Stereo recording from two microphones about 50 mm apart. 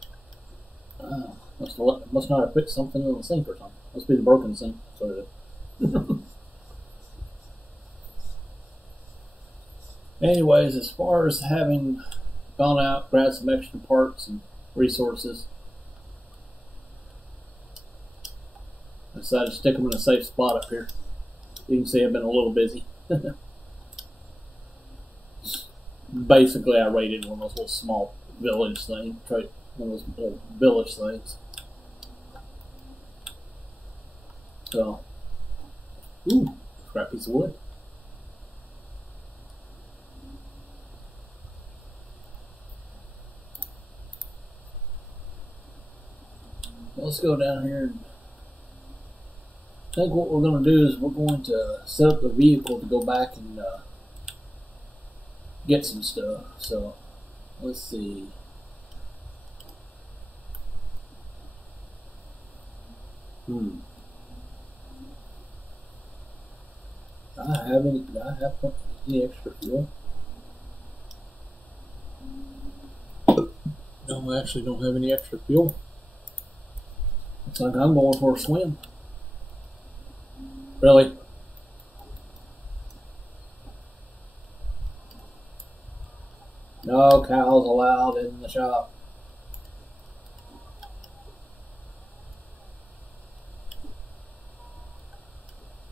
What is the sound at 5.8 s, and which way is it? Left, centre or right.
Speech, centre.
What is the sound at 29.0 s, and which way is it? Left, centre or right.
Speech, right.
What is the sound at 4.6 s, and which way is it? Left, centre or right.
Speech, right.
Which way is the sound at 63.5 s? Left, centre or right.
Left.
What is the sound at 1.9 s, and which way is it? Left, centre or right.
Speech, centre.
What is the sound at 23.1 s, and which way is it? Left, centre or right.
Speech, centre.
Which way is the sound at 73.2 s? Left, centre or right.
Centre.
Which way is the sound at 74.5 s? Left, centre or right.
Left.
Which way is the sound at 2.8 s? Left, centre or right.
Right.